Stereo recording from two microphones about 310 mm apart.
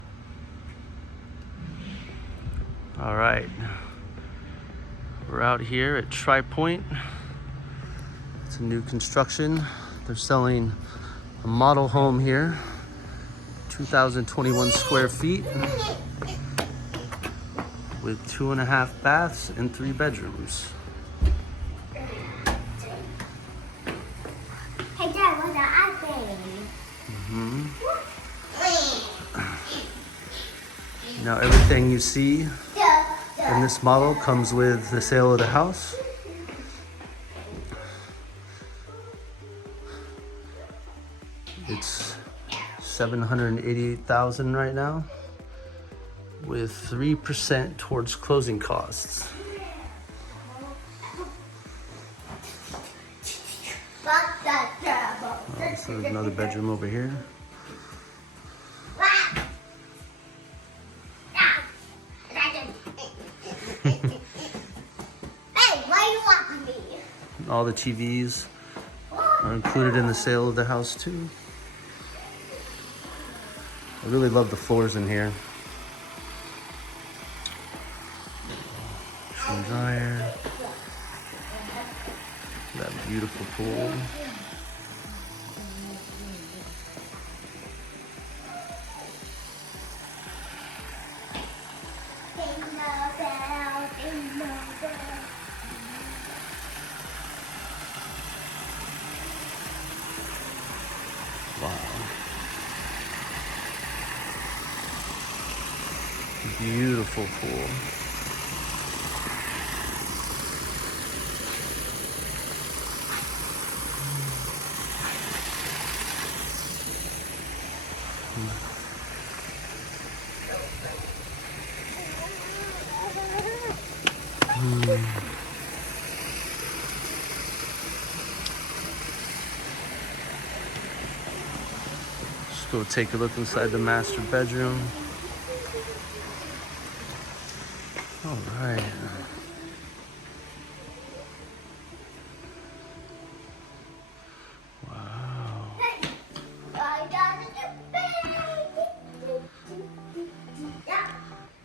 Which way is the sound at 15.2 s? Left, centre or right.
Left.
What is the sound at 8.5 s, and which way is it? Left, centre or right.
Speech, centre.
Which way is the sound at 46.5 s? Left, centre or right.
Centre.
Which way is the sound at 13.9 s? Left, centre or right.
Centre.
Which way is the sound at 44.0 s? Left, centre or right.
Centre.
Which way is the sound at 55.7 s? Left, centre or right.
Centre.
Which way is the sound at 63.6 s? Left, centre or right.
Centre.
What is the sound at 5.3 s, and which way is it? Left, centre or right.
Speech, centre.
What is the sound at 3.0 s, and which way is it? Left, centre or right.
Speech, centre.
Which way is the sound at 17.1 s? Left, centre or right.
Centre.